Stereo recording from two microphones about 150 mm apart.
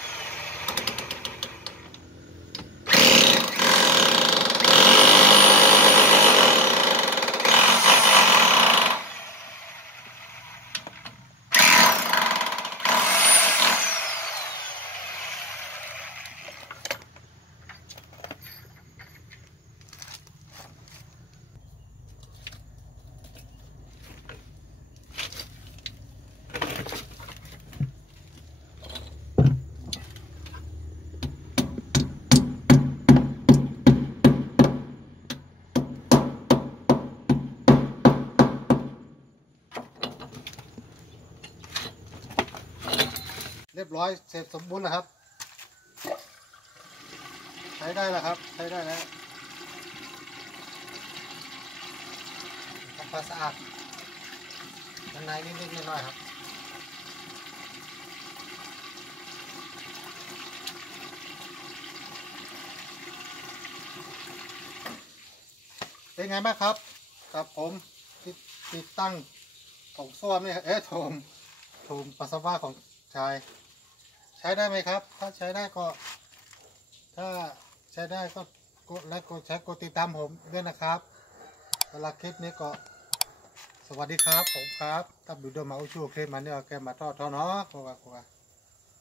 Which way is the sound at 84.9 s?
15° left (ahead or behind).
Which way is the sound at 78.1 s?
20° left (ahead or behind).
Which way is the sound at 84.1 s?
Centre (ahead or behind).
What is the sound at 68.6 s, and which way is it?
Speech, 15° left (ahead or behind).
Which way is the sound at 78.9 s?
20° left (ahead or behind).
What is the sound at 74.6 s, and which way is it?
Speech, 25° left (ahead or behind).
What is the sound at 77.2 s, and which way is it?
Speech, 20° left (ahead or behind).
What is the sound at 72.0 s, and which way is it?
Speech, 15° left (ahead or behind).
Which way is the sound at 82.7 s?
Centre (ahead or behind).